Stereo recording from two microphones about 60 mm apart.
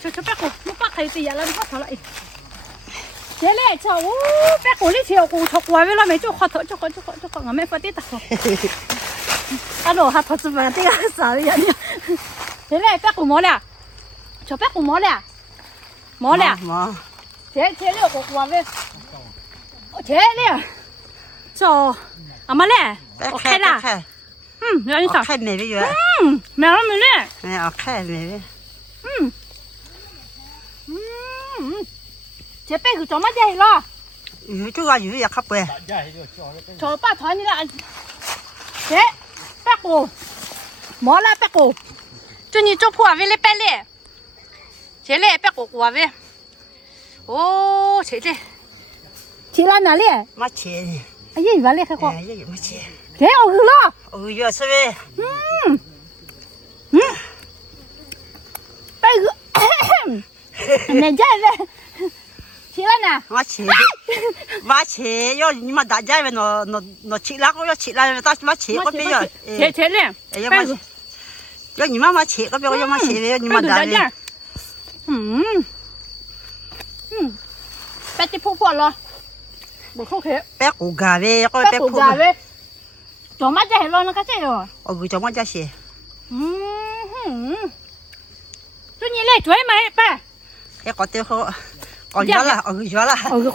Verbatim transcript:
cho cho bác cổ nó bác thấy gì là nó khó thở lại thế này cháu bác cổ lấy chiều cổ thọc qua với lo mấy chỗ khó thở cho con cho con cho con mẹ phát tiết thật ăn đồ hạt thật mà tiếc sợ vậy nhỉ thế này bác cổ mỏ nè cho bác cổ mỏ nè mỏ nè thế thế liệu cổ qua với thế liệu cho à mà nè ok là 음, 여기 있어. ok này đi vậy. 음, 매운 물에. 네, ok này. 음. 음. 제 빼고 좀 맞아 이거. 이거 저거 이거 약한 거야. 저 빠团이라. 제 빼고. 뭐라 빼고. 저니 쪽 포아 왜래 빼래. 제래 빼고 와 왜. 오, 제제. 제라 나리? 맞지. 아예 이발래 하고. 예, 맞지. thế ở lo ừ giờ sao vậy ừm ừm bây giờ này chơi vậy chị lên nè má chị má chị yo nhưng mà đại chơi vậy nó nó nó chị lắc yo chị lại ta má chị có bây giờ chị chị lên bây giờ yo nhưng mà má chị có bây giờ má chị vậy nhưng mà đại chơi ừm ừm bé chị phụ phụ rồi một không thế bé củ gà về có bé củ gà về cho mắt ra hết luôn nó cái gì rồi? Ờ, cho mắt ra gì? Ừm, tôi nhìn lại chuối mày ba. Cái có tiêu không? Còn gió là, ờ gió là. Ờ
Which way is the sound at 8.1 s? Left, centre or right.
Centre.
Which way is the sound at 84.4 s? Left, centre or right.
Centre.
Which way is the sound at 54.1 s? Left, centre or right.
Centre.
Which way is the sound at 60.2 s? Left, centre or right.
Left.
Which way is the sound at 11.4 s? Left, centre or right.
Right.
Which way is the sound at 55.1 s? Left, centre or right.
Right.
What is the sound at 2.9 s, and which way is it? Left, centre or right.
Horse, centre.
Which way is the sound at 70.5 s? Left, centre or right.
Centre.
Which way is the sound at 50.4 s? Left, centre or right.
Left.